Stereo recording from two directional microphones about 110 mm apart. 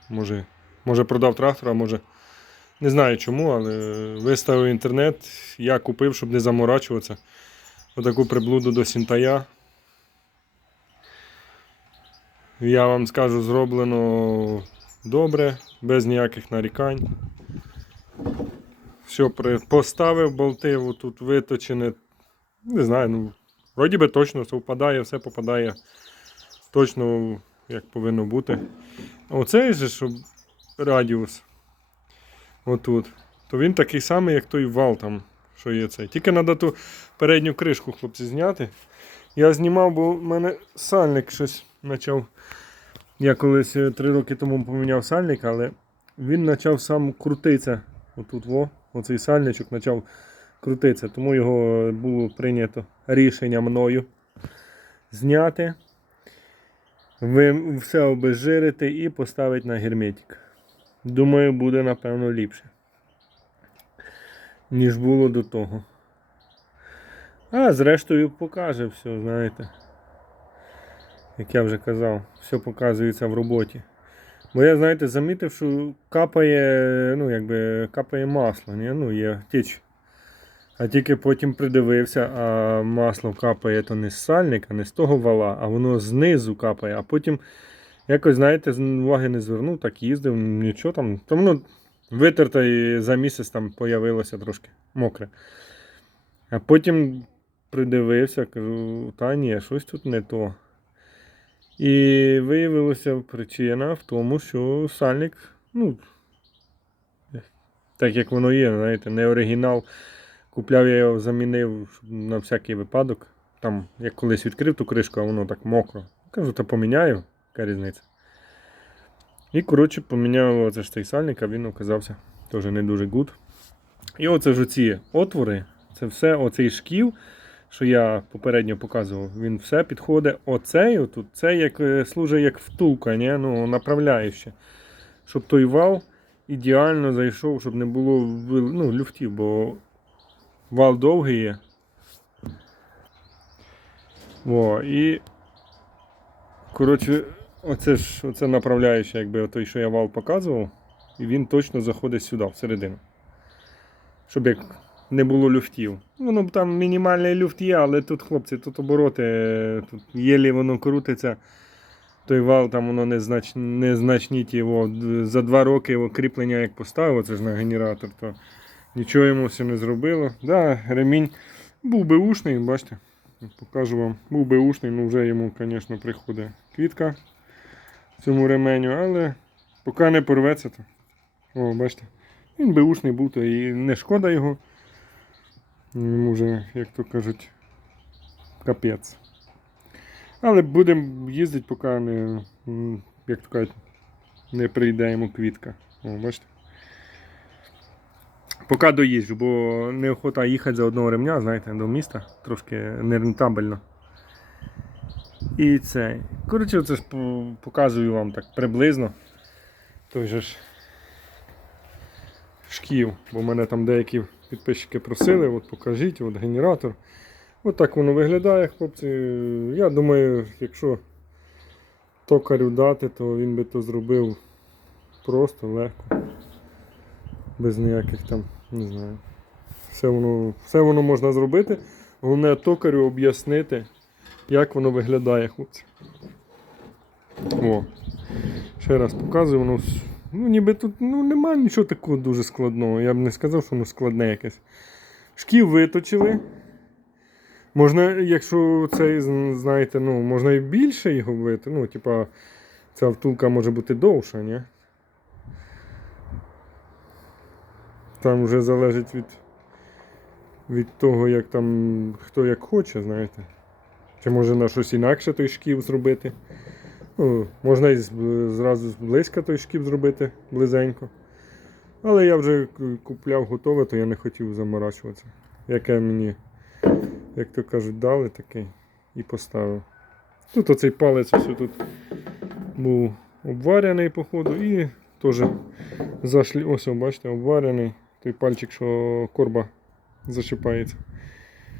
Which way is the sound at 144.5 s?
5° right (ahead or behind).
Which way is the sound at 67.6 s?
10° right (ahead or behind).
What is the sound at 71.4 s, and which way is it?
Speech, 20° right (ahead or behind).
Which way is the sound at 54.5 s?
30° right (ahead or behind).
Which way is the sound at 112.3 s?
15° right (ahead or behind).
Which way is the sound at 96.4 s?
15° right (ahead or behind).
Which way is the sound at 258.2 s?
20° right (ahead or behind).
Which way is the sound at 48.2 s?
20° right (ahead or behind).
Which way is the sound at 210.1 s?
15° right (ahead or behind).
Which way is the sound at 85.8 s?
25° right (ahead or behind).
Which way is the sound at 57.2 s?
30° right (ahead or behind).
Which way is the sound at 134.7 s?
15° right (ahead or behind).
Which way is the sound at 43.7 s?
45° right (ahead or behind).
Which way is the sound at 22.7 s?
5° left (ahead or behind).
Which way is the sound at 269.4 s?
25° right (ahead or behind).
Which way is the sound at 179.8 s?
Centre (ahead or behind).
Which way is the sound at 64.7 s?
35° right (ahead or behind).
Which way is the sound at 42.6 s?
5° right (ahead or behind).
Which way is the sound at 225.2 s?
35° right (ahead or behind).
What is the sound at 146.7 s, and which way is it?
Speech, 5° right (ahead or behind).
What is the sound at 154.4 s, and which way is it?
Speech, 10° right (ahead or behind).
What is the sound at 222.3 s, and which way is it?
Speech, 30° right (ahead or behind).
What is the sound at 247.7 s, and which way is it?
Speech, 20° right (ahead or behind).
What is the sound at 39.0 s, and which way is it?
Speech, 20° right (ahead or behind).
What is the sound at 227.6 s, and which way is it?
Speech, 30° right (ahead or behind).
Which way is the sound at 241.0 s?
25° right (ahead or behind).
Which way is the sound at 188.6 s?
30° right (ahead or behind).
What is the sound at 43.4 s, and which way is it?
Speech, 15° right (ahead or behind).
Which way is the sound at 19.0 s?
5° left (ahead or behind).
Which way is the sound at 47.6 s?
40° right (ahead or behind).